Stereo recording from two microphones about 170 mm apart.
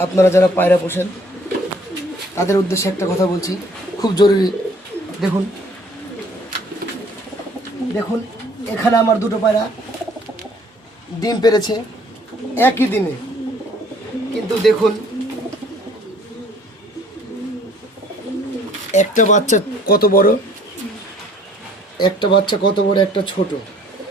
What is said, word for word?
আপনারা যারা পায়রা পোষেন তাদের উদ্দেশ্যে একটা কথা বলছি, খুব জরুরি। দেখুন দেখুন এখানে আমার দুটো পায়রা ডিম পেড়েছে একই দিনে, কিন্তু দেখুন একটা বাচ্চা কত বড়, একটা বাচ্চা কত বড়, একটা ছোট।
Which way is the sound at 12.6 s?
15° left (ahead or behind).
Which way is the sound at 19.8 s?
60° left (ahead or behind).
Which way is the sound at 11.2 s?
20° left (ahead or behind).